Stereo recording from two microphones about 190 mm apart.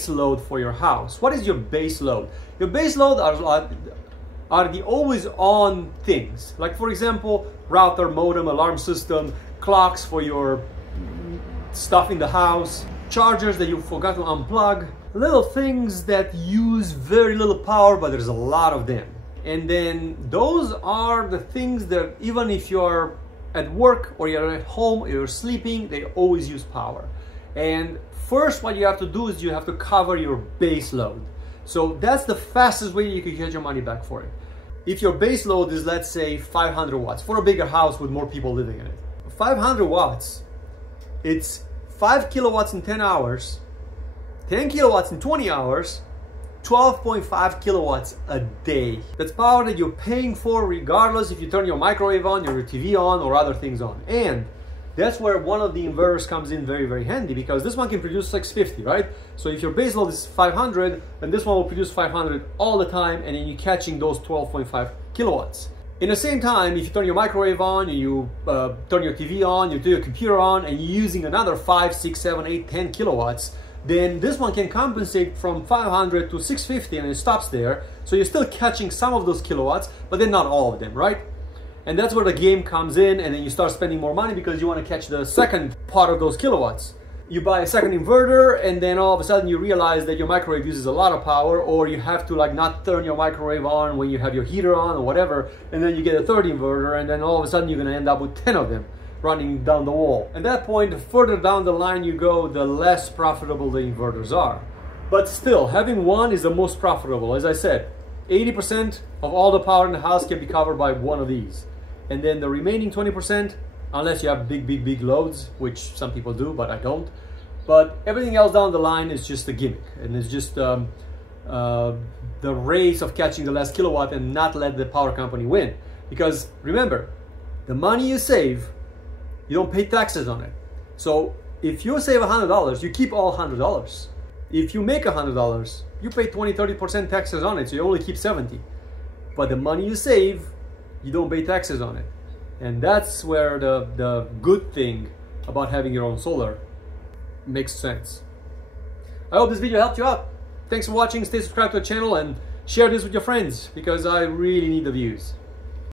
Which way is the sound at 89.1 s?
25° left (ahead or behind).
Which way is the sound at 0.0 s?
20° left (ahead or behind).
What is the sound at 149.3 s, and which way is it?
A man's voice, 20° left (ahead or behind).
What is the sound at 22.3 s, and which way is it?
Speech, 15° left (ahead or behind).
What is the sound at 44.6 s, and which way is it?
Speech, 20° left (ahead or behind).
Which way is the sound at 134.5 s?
20° left (ahead or behind).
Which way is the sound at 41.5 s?
20° left (ahead or behind).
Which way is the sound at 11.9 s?
20° left (ahead or behind).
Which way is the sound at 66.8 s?
25° left (ahead or behind).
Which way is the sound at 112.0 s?
25° left (ahead or behind).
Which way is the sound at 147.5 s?
25° left (ahead or behind).